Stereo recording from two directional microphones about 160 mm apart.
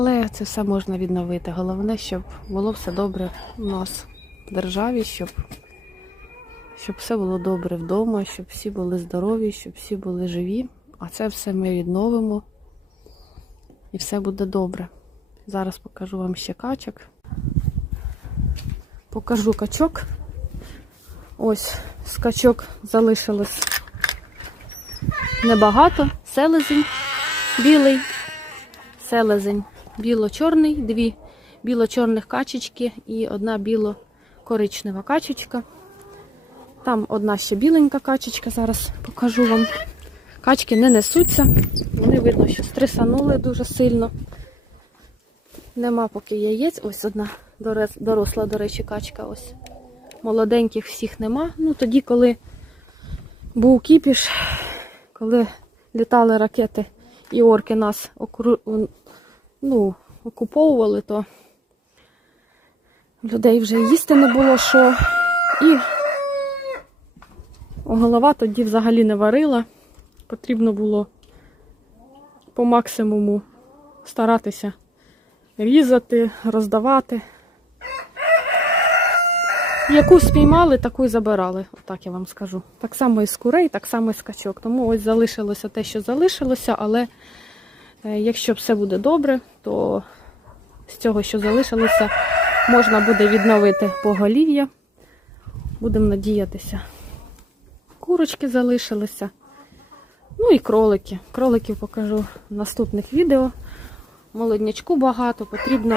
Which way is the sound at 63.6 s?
25° right (ahead or behind).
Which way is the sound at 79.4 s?
90° right.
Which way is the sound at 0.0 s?
20° left (ahead or behind).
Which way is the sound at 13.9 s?
30° left (ahead or behind).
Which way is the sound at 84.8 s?
10° right (ahead or behind).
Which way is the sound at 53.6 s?
35° right (ahead or behind).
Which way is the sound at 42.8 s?
15° right (ahead or behind).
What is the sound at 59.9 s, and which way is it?
Speech, centre (ahead or behind).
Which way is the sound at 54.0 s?
10° right (ahead or behind).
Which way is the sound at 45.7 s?
25° right (ahead or behind).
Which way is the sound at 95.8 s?
15° right (ahead or behind).